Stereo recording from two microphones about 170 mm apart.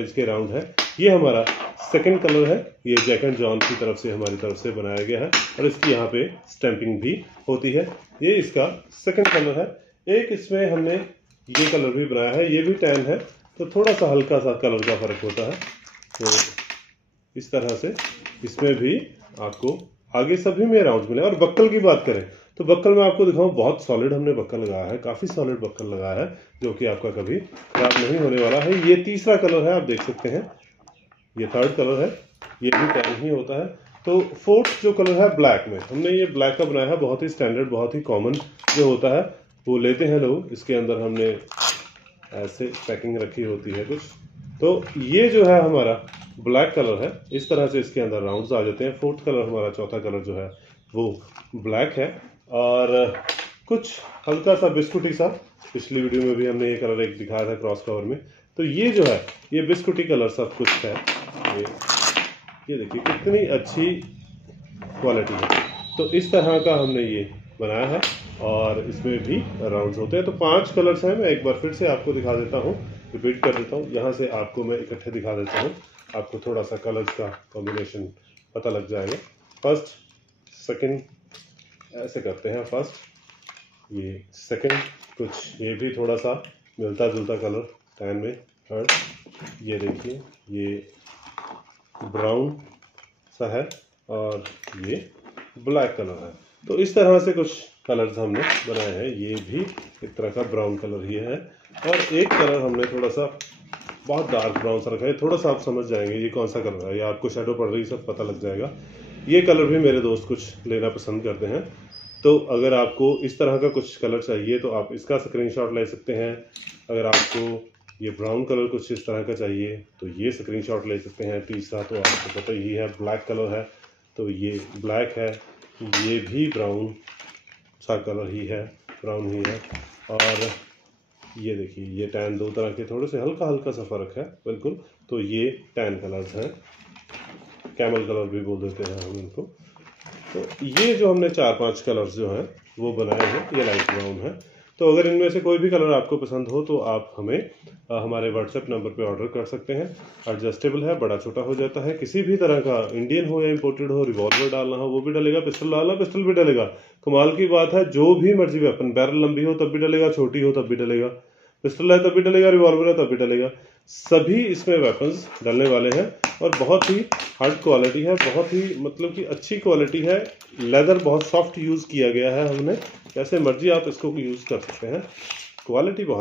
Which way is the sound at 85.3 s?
20° left (ahead or behind).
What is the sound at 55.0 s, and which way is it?
Speech, 25° left (ahead or behind).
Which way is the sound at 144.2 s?
15° left (ahead or behind).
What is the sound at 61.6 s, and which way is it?
Dishes, 15° left (ahead or behind).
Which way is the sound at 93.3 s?
10° left (ahead or behind).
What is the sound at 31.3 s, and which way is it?
Speech, 15° left (ahead or behind).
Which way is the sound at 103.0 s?
20° left (ahead or behind).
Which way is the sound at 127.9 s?
15° left (ahead or behind).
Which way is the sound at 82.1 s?
20° left (ahead or behind).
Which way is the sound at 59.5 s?
15° left (ahead or behind).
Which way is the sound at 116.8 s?
15° left (ahead or behind).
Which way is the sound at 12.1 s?
20° left (ahead or behind).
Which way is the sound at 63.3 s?
20° left (ahead or behind).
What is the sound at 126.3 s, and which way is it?
Speech, 15° left (ahead or behind).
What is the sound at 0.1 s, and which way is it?
Speech, 15° left (ahead or behind).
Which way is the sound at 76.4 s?
20° left (ahead or behind).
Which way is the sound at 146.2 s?
Centre (ahead or behind).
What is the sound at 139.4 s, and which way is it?
Speech, 15° left (ahead or behind).